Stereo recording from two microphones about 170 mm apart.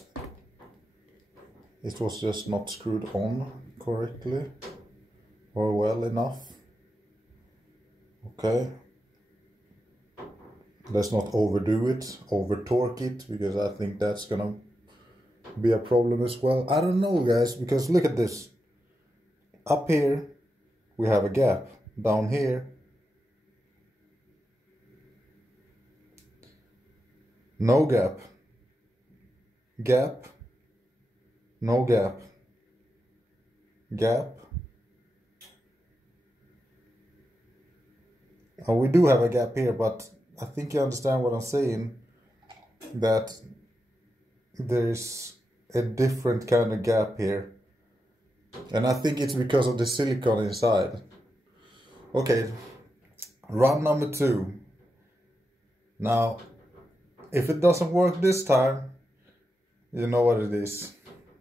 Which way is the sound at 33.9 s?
20° right (ahead or behind).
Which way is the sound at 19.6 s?
15° right (ahead or behind).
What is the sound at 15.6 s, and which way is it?
Speech, 30° right (ahead or behind).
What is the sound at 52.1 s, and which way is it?
Speech, 20° right (ahead or behind).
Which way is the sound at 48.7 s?
25° right (ahead or behind).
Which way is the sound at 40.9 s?
15° right (ahead or behind).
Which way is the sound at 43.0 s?
20° right (ahead or behind).